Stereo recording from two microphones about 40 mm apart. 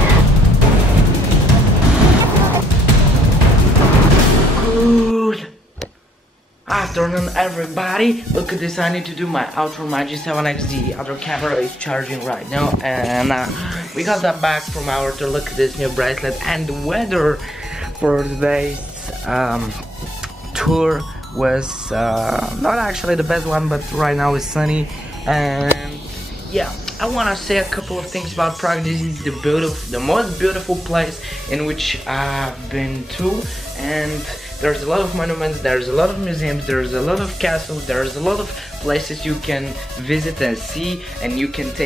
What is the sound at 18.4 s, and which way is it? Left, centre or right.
Rub, centre.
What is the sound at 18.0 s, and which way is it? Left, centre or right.
Speech, centre.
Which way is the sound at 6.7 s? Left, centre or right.
Centre.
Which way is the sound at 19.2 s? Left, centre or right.
Centre.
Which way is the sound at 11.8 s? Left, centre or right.
Centre.